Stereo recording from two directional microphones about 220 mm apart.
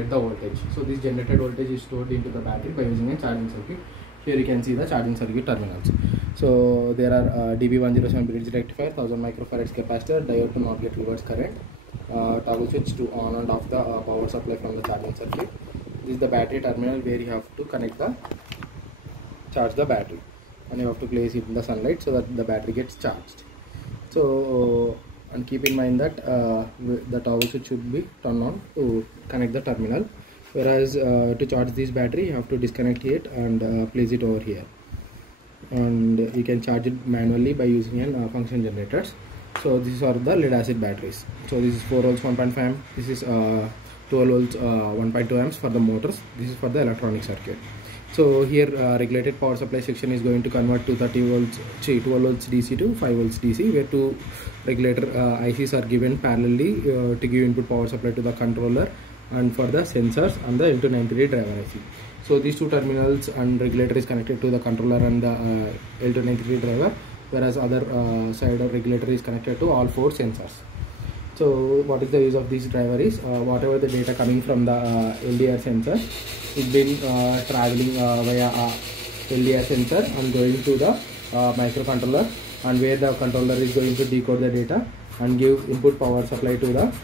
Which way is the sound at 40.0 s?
40° right (ahead or behind).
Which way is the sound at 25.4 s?
45° right (ahead or behind).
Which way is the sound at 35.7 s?
40° right (ahead or behind).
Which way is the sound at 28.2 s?
45° right (ahead or behind).